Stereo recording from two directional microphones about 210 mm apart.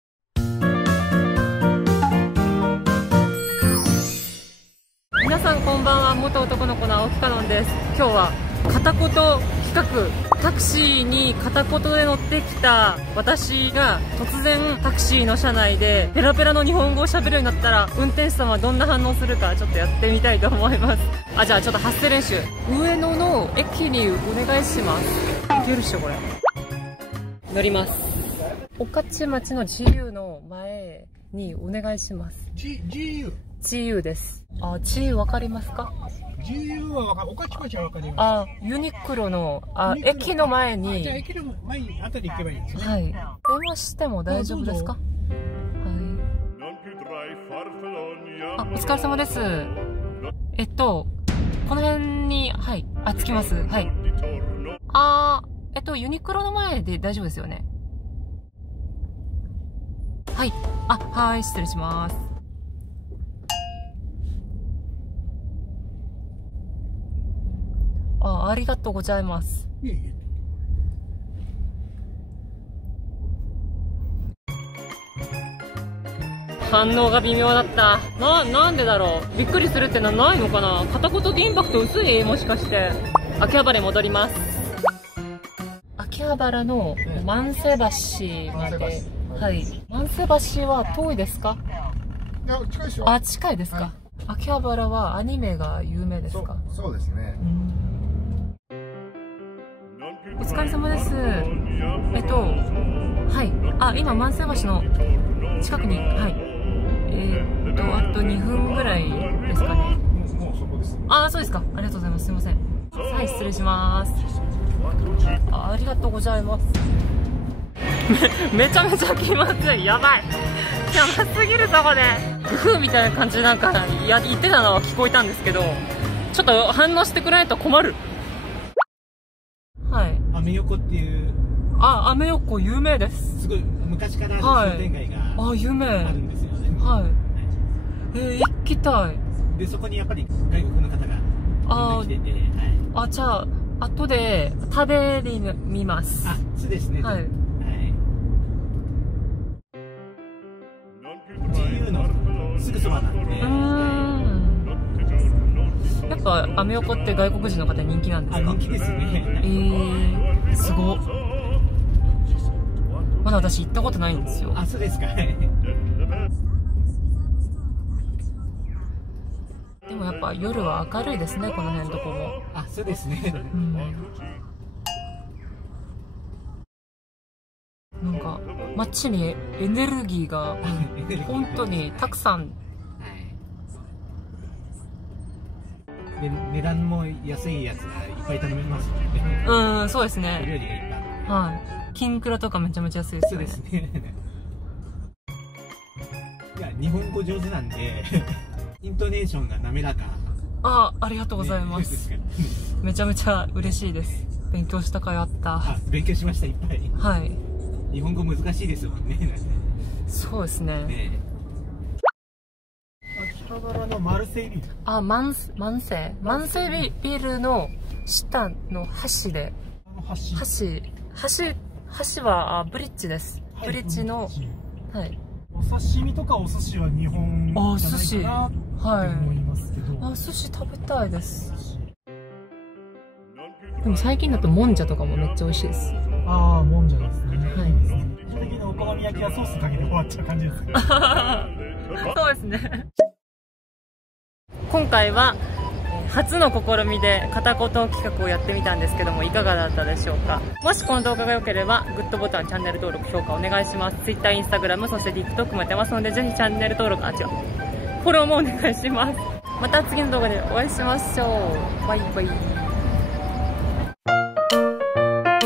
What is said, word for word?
皆さんこんばんは。元男の子の青木かのんです。今日は片言企画。タクシーに片言で乗ってきた私が突然タクシーの車内でペラペラの日本語を喋るようになったら、運転手さんはどんな反応するかちょっとやってみたいと思います。あ、じゃあちょっと発声練習。上野の駅にお願いします。いけるっしょこれ。乗ります。御徒町の自由の前にお願いします。じ自由自由です。あ、自由わかりますか？自由はわかる。御徒町はわかります。あ、ユニクロのあ駅の前に。じゃあ駅の前にあたり行けばいいんですね。はい。電話しても大丈夫ですか？はい。あ、お疲れ様です。えっとこの辺に、はい、あ、着きます。はい。あ、えっとユニクロの前で大丈夫ですよね。はい。あ、はい、失礼します。あ、ありがとうございます。いえいえ。反応が微妙だった。な、なんでだろう。びっくりするってのはないのかな。片言でインパクト薄い？もしかして。秋葉原に戻ります。秋葉原の万世橋まで。はい。万世橋は遠いですか？いや、近いですよ。あ、近いですか。はい、秋葉原はアニメが有名ですか？そ、そうですね。うん、お疲れ様です。えっと、はい。あ、今、万世橋の近くに、はい。えー、っと、あとにふんぐらいですかね。もうそこです。あ、そうですか。ありがとうございます。すいません。はい、失礼します。あ、ありがとうございます。めちゃめちゃ気まずい。やばい。やばすぎるぞ、これ。工夫みたいな感じでなんか、や、言ってたのは聞こえたんですけど、ちょっと反応してくれないと困る。はい。アメ横っていう。あ、アメ横有名です。すごい昔からある商店街が、はい、あ、有名あるんですよね。はい。はい、えー、行きたい。で、そこにやっぱり外国の方が来てて、はい。あ、じゃあ後で食べてみます。あ、そうですね。はい。はい。自由のすぐそばなんで。うん。やっぱアメ横って外国人の方に人気なんですか？あ、人気ですね。えー、すごっ。まだ私行ったことないんですよ。あ、そうですか。でもやっぱ夜は明るいですね、この辺のとこも。あ、そうですね。うん、なんか街にエネルギーが本当にたくさん。で、値段も安いやつがいっぱい頼めますので、ね。うん、そうですね。料理がいっぱい。はい。金蔵とかめちゃめちゃ安いですよね。そうですね。いや、日本語上手なんで、イントネーションが滑らか。あ、ありがとうございます。ね、めちゃめちゃ嬉しいです。勉強したかいあった。あ、勉強しました、いっぱい。はい。日本語難しいですもんね。そうですね。ね、秋葉原のマルセイビル。あ、マンス、マンセイ。マンセイビルの下の橋で。橋。橋。橋。橋はあブリッジです。はい、ブリッジの、はい。お刺身とかお寿司は日本じゃないかなって思いますけど。あ、寿司食べたいです。でも最近だともんじゃとかもめっちゃ美味しいです。ああ、もんじゃですね。はい。基本的にお好み焼きはソースかけて終わっちゃう感じですけど。そうですね。今回は初の試みで片言企画をやってみたんですけども、いかがだったでしょうか。もしこの動画が良ければグッドボタン、チャンネル登録、評価お願いします。 Twitter、Instagram、そして TikTok もやってますので、ぜひチャンネル登録、あ、違う、フォローもお願いします。また次の動画でお会いしましょう。バイバイ。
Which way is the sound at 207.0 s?
20° left (ahead or behind).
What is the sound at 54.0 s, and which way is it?
Music, centre (ahead or behind).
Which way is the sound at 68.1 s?
20° left (ahead or behind).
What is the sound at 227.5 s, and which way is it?
A woman's voice, 15° left (ahead or behind).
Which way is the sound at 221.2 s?
15° left (ahead or behind).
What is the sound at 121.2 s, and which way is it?
Speech, 15° left (ahead or behind).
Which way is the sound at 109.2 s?
Centre (ahead or behind).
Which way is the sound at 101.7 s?
Centre (ahead or behind).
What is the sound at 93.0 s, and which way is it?
Speech, 20° left (ahead or behind).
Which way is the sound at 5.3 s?
15° left (ahead or behind).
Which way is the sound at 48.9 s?
25° left (ahead or behind).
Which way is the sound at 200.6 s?
20° left (ahead or behind).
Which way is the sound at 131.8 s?
25° left (ahead or behind).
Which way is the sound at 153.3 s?
20° left (ahead or behind).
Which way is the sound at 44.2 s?
20° left (ahead or behind).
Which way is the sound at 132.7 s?
20° left (ahead or behind).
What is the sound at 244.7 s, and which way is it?
Speech, 10° left (ahead or behind).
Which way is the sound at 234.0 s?
20° left (ahead or behind).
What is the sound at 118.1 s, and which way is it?
Speech, 20° left (ahead or behind).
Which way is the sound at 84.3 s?
Centre (ahead or behind).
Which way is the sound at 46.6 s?
Centre (ahead or behind).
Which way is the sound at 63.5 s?
Centre (ahead or behind).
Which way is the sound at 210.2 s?
20° left (ahead or behind).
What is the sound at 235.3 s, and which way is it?
A woman's voice, 15° left (ahead or behind).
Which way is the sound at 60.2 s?
20° left (ahead or behind).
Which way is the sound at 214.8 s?
15° left (ahead or behind).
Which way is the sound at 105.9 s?
Centre (ahead or behind).